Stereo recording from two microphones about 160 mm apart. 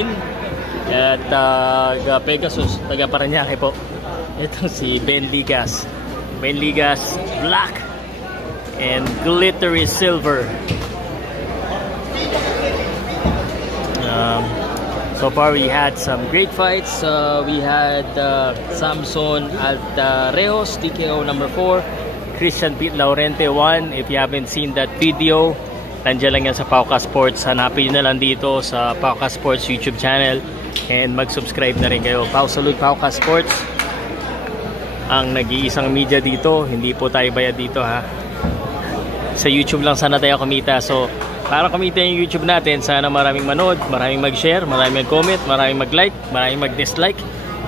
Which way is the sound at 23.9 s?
10° left (ahead or behind).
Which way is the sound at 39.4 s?
Centre (ahead or behind).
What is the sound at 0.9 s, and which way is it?
Speech, 30° left (ahead or behind).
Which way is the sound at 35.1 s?
10° left (ahead or behind).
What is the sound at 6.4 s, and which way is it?
Speech, 10° left (ahead or behind).